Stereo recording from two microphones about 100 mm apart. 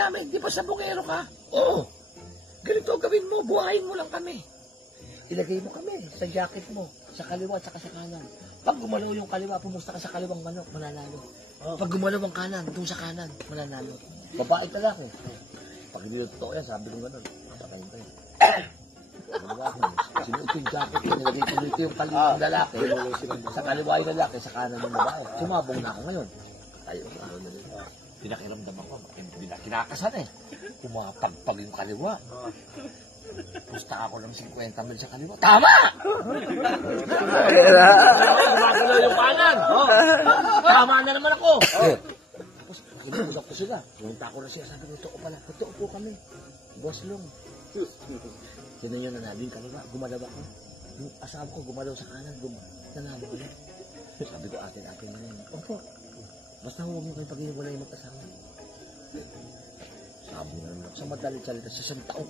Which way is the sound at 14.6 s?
35° right (ahead or behind).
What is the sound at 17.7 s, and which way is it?
Cough, 35° right (ahead or behind).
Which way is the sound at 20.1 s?
15° right (ahead or behind).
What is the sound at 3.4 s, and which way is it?
Speech, 15° right (ahead or behind).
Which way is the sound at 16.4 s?
20° left (ahead or behind).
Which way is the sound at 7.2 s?
Centre (ahead or behind).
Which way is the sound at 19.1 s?
Centre (ahead or behind).